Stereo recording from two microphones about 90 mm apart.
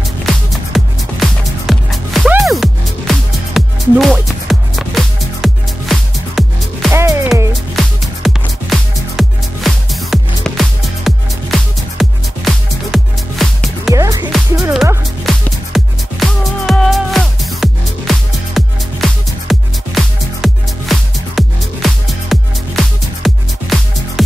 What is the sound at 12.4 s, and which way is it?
Music, 5° left (ahead or behind).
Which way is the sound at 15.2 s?
Centre (ahead or behind).